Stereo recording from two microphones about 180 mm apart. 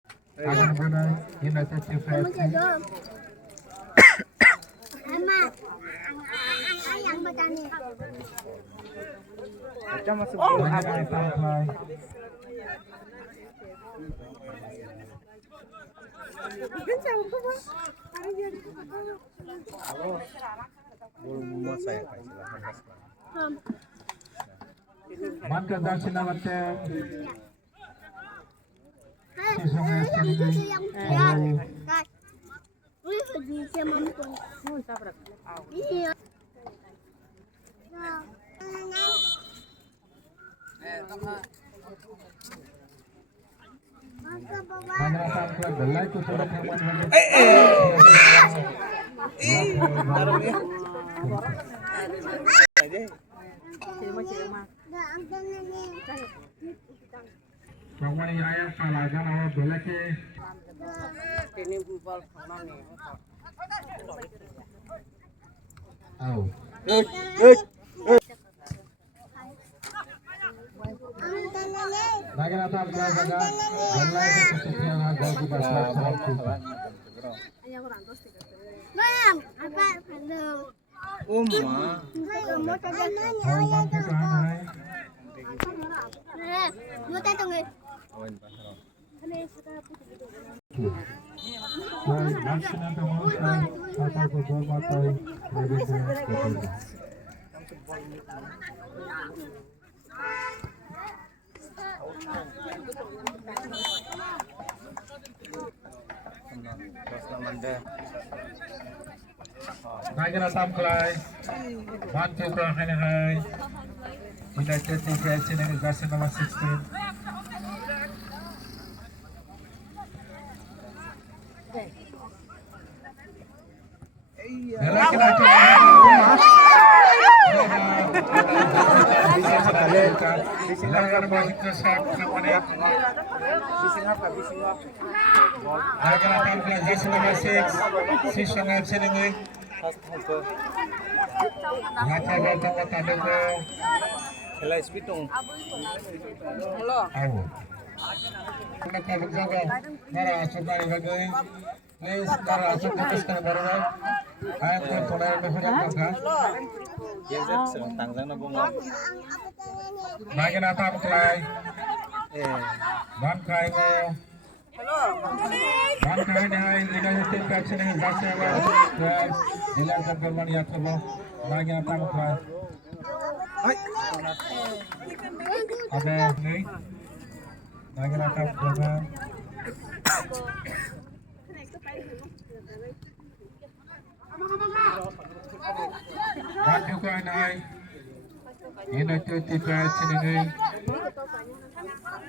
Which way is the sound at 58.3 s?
90° right.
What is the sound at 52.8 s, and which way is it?
Honk, 50° right (ahead or behind).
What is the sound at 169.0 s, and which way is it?
Speech, 35° left (ahead or behind).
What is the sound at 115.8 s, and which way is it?
Speech, 15° left (ahead or behind).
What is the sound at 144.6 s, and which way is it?
Speech, 45° right (ahead or behind).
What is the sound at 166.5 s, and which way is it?
A man's voice, 45° left (ahead or behind).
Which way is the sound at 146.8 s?
35° left (ahead or behind).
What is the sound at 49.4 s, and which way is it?
Speech, 45° right (ahead or behind).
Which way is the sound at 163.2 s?
10° left (ahead or behind).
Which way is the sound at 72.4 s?
25° right (ahead or behind).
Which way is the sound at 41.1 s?
20° right (ahead or behind).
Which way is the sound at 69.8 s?
35° right (ahead or behind).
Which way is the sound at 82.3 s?
75° left (ahead or behind).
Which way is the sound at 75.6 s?
50° right (ahead or behind).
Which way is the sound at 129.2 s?
60° right (ahead or behind).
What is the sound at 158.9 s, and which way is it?
A child's voice, 60° left (ahead or behind).